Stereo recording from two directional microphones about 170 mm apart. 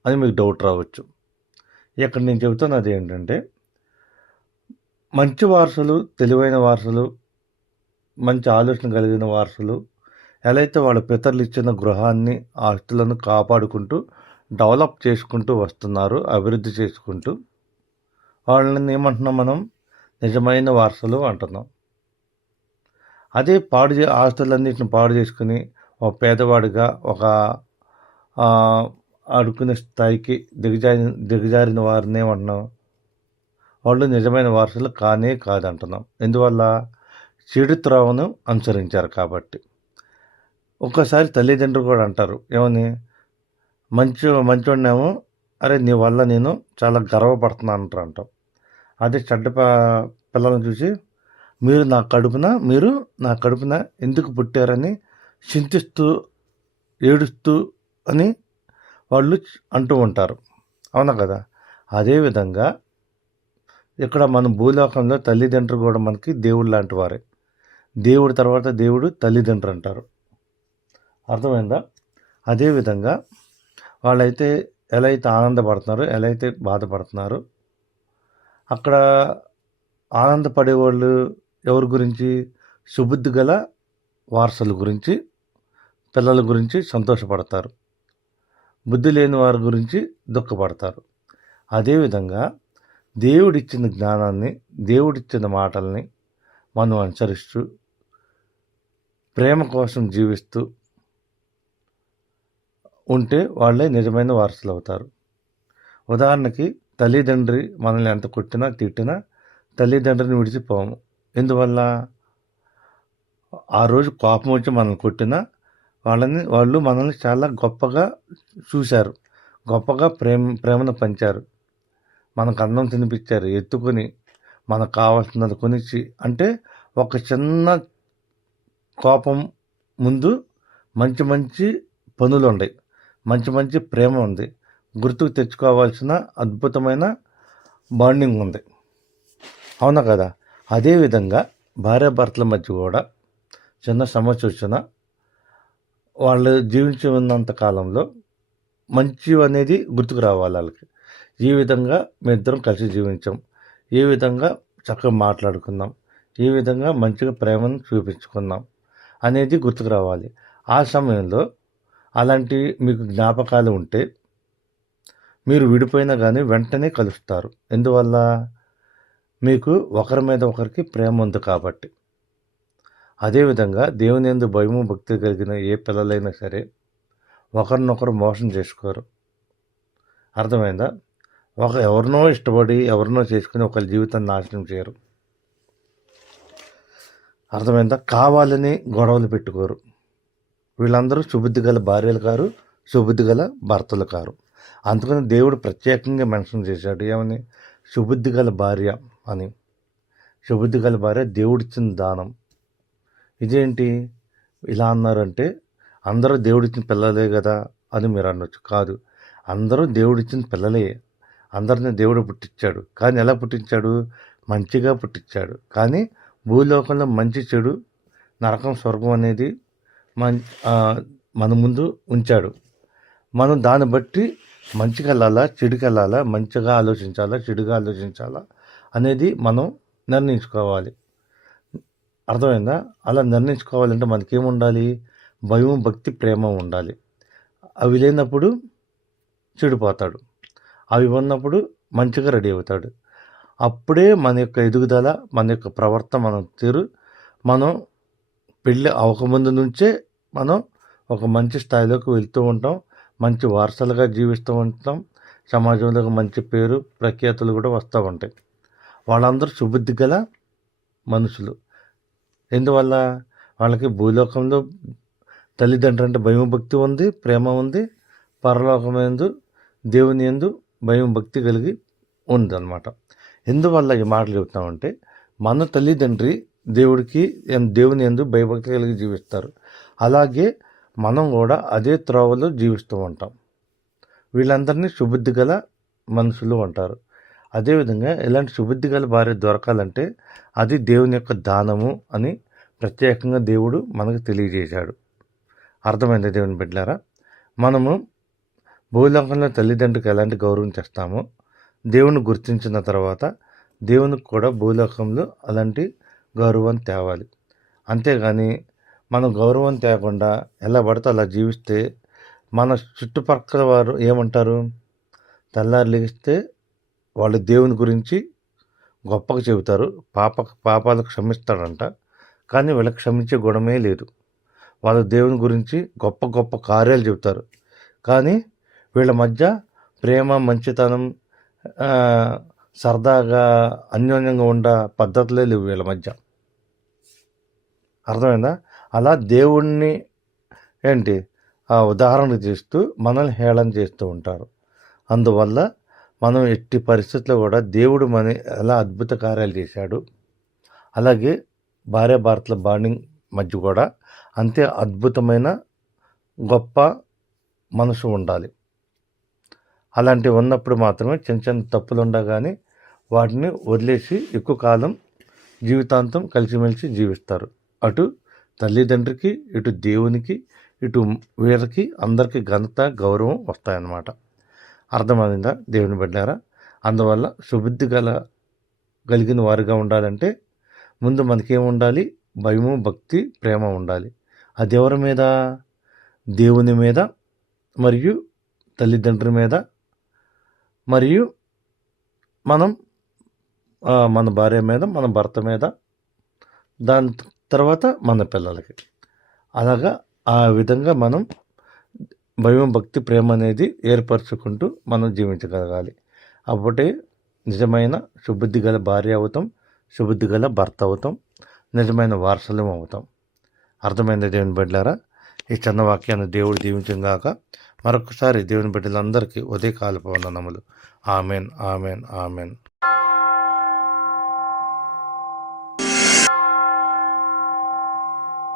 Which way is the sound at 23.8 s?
35° right (ahead or behind).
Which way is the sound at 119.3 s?
30° right (ahead or behind).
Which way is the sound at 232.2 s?
30° right (ahead or behind).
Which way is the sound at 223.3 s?
20° right (ahead or behind).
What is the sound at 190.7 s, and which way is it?
Speech, 20° right (ahead or behind).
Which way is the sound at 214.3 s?
25° right (ahead or behind).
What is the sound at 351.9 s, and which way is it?
Speech, 15° right (ahead or behind).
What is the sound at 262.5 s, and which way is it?
Speech, 25° right (ahead or behind).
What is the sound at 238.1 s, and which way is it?
Speech, 30° right (ahead or behind).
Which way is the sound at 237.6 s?
30° right (ahead or behind).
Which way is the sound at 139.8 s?
20° right (ahead or behind).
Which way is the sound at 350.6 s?
10° right (ahead or behind).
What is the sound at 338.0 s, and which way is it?
Speech, 20° right (ahead or behind).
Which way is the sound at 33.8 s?
30° right (ahead or behind).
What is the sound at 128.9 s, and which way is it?
A man's voice, 30° right (ahead or behind).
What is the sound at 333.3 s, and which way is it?
Speech, 20° right (ahead or behind).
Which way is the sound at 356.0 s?
10° right (ahead or behind).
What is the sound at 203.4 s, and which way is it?
Speech, 20° right (ahead or behind).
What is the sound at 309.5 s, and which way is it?
Speech, 35° right (ahead or behind).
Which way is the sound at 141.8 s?
35° right (ahead or behind).